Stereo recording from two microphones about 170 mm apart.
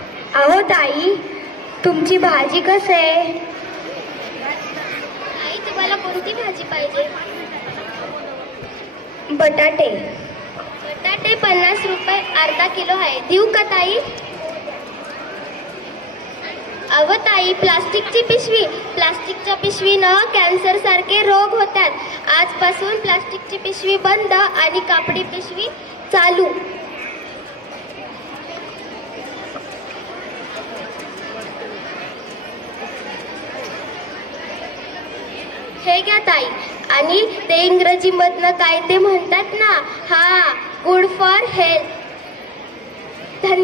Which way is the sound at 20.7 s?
25° right (ahead or behind).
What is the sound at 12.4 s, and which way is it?
A woman's voice, 25° right (ahead or behind).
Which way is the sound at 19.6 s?
45° left (ahead or behind).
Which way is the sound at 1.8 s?
25° right (ahead or behind).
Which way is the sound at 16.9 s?
25° right (ahead or behind).